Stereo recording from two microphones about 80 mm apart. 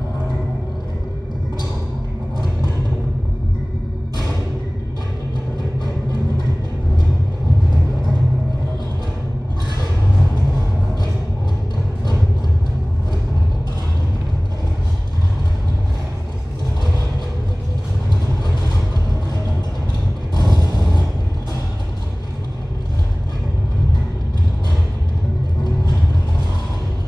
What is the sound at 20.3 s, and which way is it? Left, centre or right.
Vehicle, right.